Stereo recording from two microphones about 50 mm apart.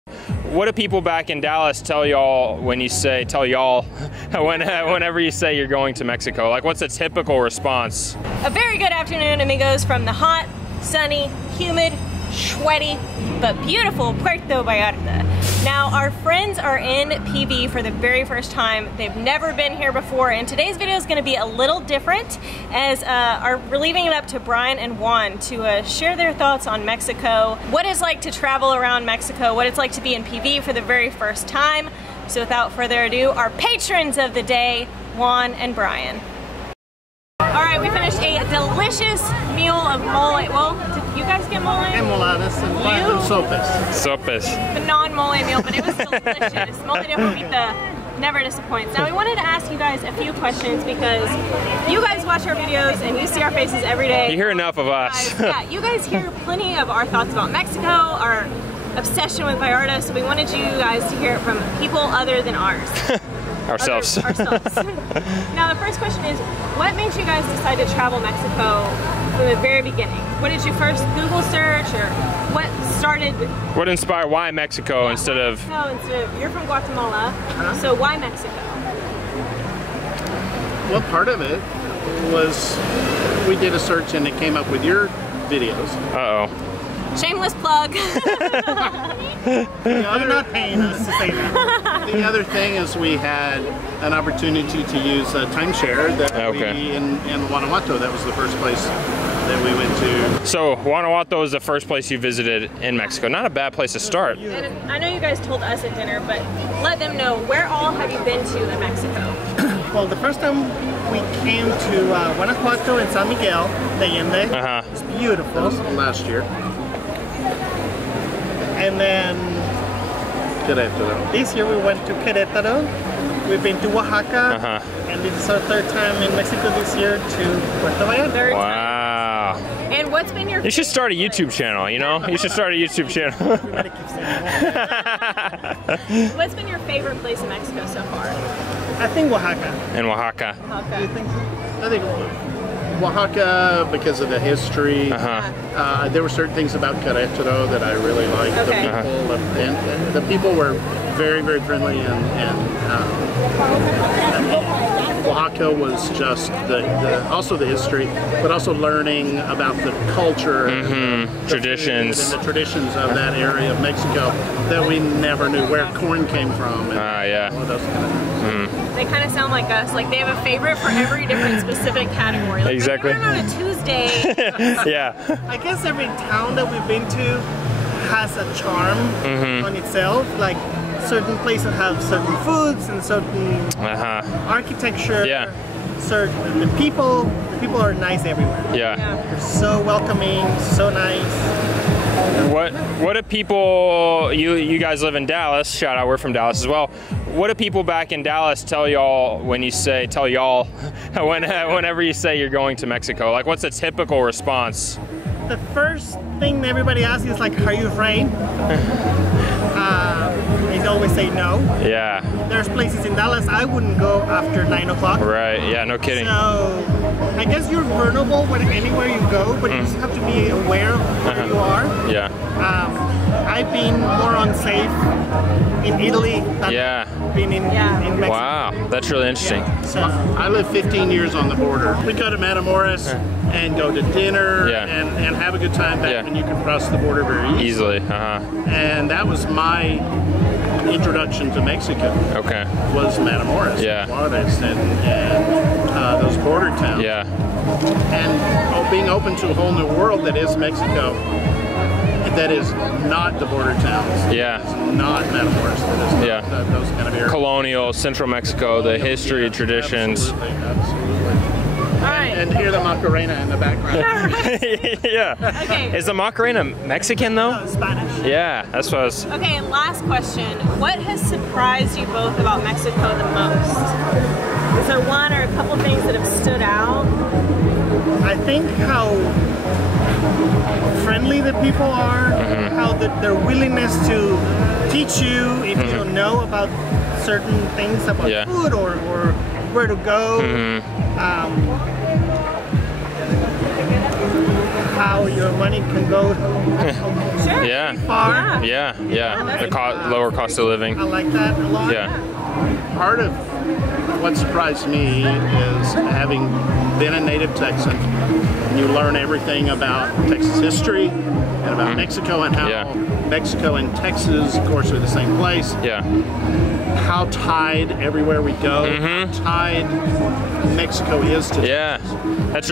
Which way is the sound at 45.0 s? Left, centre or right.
Centre.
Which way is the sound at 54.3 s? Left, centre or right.
Centre.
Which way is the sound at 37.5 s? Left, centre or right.
Right.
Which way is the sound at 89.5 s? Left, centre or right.
Centre.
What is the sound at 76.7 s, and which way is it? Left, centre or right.
Speech, right.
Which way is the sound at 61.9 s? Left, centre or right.
Centre.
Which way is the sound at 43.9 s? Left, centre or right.
Centre.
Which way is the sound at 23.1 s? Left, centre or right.
Centre.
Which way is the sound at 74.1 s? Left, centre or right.
Centre.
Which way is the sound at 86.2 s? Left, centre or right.
Centre.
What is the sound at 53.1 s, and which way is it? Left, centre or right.
Speech, right.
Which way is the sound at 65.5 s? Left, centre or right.
Right.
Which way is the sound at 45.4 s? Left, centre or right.
Centre.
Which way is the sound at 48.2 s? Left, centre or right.
Right.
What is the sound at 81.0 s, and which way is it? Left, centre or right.
Speech, centre.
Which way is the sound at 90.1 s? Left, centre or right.
Centre.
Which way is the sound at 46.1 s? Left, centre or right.
Centre.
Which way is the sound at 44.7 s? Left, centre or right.
Right.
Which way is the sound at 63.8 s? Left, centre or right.
Centre.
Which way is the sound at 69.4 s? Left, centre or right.
Right.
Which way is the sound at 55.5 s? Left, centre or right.
Right.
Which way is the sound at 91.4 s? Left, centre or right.
Right.